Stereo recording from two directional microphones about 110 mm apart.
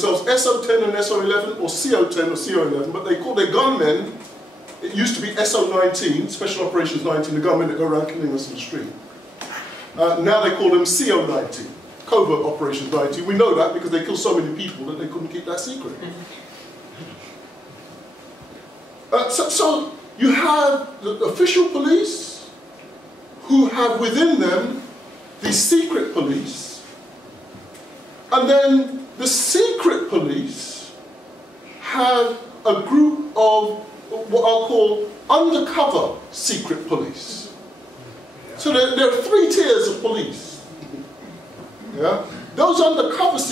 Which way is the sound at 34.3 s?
Centre (ahead or behind).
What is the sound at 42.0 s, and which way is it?
Speech, centre (ahead or behind).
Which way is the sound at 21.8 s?
Centre (ahead or behind).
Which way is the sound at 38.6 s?
Centre (ahead or behind).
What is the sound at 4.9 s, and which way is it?
Speech, centre (ahead or behind).